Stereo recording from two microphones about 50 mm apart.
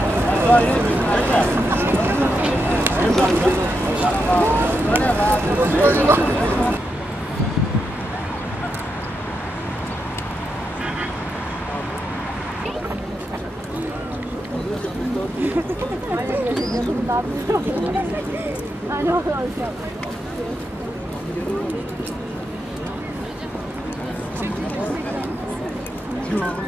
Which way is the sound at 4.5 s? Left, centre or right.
Right.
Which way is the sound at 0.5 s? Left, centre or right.
Left.